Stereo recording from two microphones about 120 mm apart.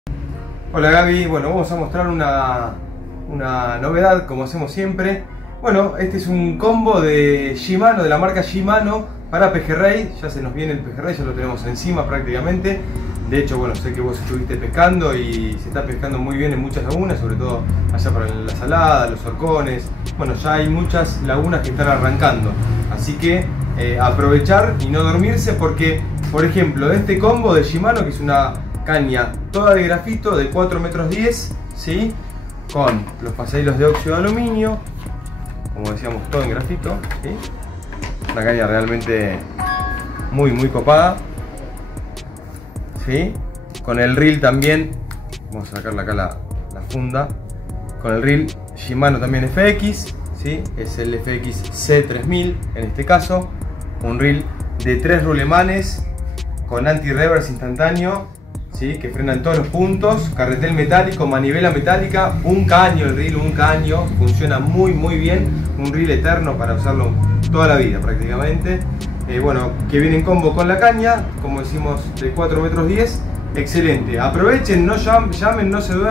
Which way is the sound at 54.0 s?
15° left (ahead or behind).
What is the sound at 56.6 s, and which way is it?
Speech, 10° left (ahead or behind).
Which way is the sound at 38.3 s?
20° left (ahead or behind).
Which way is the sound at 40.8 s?
20° left (ahead or behind).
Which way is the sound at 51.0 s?
35° left (ahead or behind).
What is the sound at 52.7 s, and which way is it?
Speech, 25° left (ahead or behind).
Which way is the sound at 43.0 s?
10° left (ahead or behind).